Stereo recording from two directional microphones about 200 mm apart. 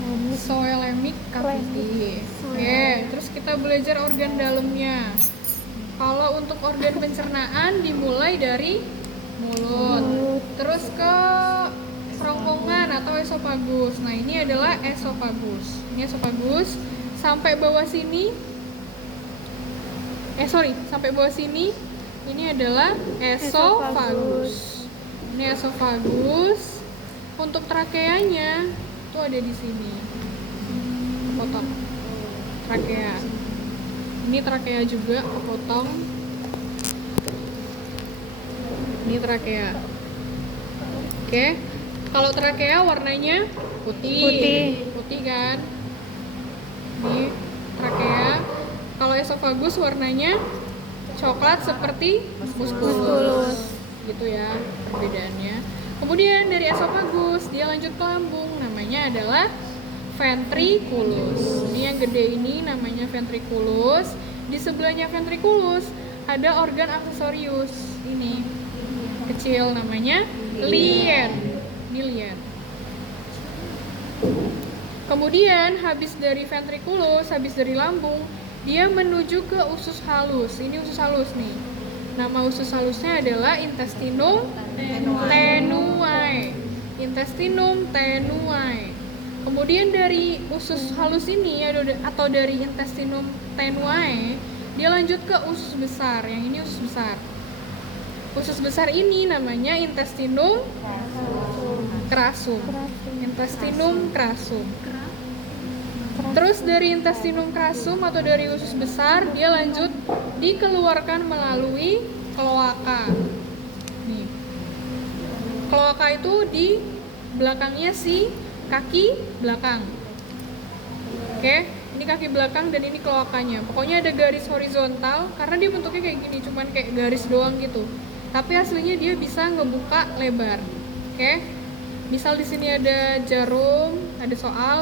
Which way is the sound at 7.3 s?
60° right (ahead or behind).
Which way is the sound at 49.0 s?
60° right (ahead or behind).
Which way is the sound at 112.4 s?
60° right (ahead or behind).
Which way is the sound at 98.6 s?
60° right (ahead or behind).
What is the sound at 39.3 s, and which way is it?
Speech, 50° right (ahead or behind).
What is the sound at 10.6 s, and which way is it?
Speech, 50° right (ahead or behind).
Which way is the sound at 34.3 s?
60° right (ahead or behind).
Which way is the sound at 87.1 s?
60° right (ahead or behind).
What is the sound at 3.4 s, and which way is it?
Speech, 50° right (ahead or behind).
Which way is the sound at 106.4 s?
60° right (ahead or behind).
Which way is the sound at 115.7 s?
65° right (ahead or behind).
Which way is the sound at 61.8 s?
65° right (ahead or behind).